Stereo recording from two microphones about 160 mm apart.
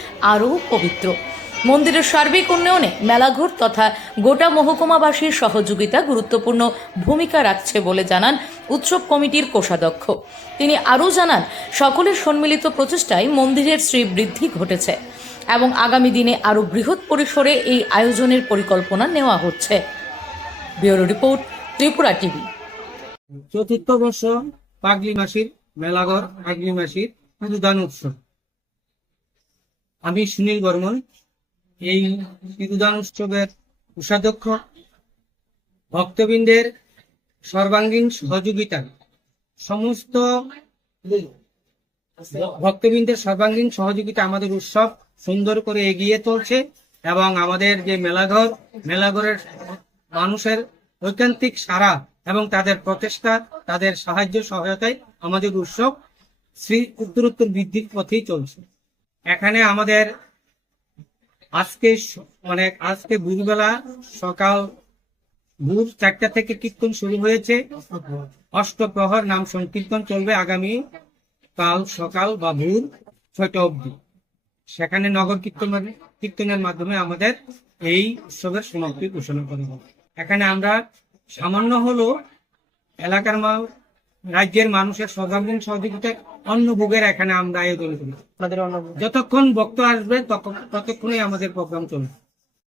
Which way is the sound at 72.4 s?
Centre (ahead or behind).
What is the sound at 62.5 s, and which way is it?
A man's voice, centre (ahead or behind).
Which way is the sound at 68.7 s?
Centre (ahead or behind).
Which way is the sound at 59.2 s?
Centre (ahead or behind).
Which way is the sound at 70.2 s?
Centre (ahead or behind).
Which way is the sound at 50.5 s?
Centre (ahead or behind).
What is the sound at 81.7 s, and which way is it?
Speech, 20° right (ahead or behind).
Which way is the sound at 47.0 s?
Centre (ahead or behind).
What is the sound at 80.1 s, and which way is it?
Speech, centre (ahead or behind).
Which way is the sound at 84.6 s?
Centre (ahead or behind).